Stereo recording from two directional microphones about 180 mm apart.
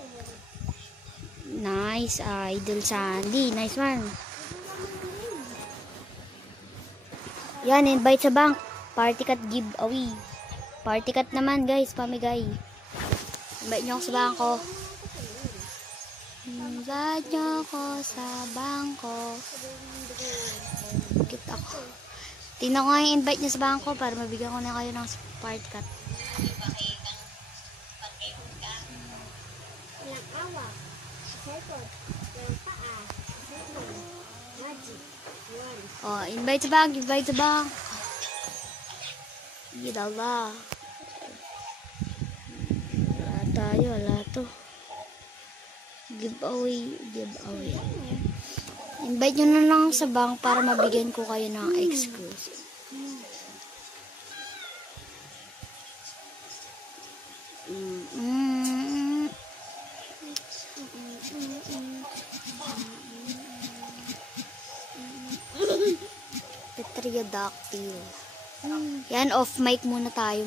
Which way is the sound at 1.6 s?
Centre (ahead or behind).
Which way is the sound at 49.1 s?
Centre (ahead or behind).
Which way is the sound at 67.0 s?
5° left (ahead or behind).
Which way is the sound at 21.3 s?
5° left (ahead or behind).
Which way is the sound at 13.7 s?
Centre (ahead or behind).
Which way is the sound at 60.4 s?
Centre (ahead or behind).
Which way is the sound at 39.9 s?
10° left (ahead or behind).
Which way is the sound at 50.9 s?
5° left (ahead or behind).